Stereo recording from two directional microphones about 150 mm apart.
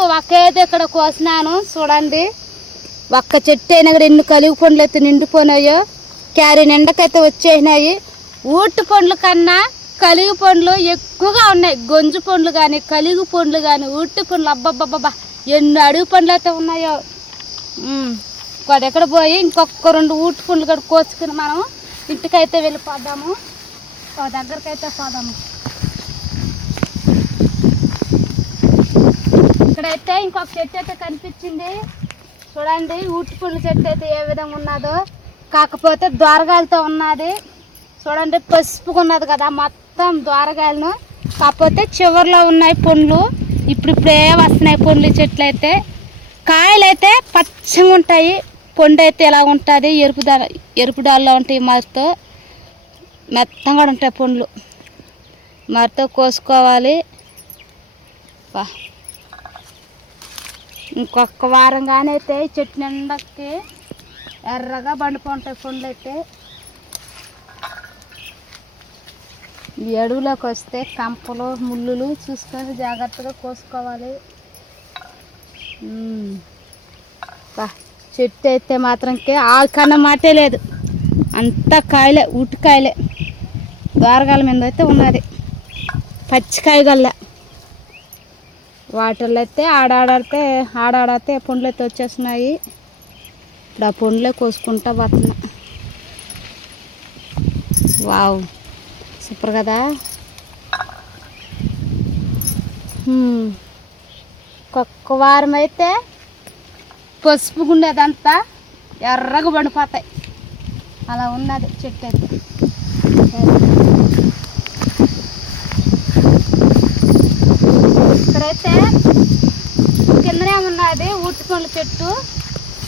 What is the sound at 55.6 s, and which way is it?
Speech, 70° right (ahead or behind).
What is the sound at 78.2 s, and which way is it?
Speech, 20° left (ahead or behind).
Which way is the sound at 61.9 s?
30° right (ahead or behind).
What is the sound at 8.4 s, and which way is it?
Speech, 15° right (ahead or behind).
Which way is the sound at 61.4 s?
50° right (ahead or behind).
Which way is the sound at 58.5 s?
55° right (ahead or behind).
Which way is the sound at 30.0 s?
5° right (ahead or behind).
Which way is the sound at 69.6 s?
20° left (ahead or behind).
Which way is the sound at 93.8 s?
55° left (ahead or behind).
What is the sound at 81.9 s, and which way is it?
Speech, 50° left (ahead or behind).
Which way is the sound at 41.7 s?
90° right.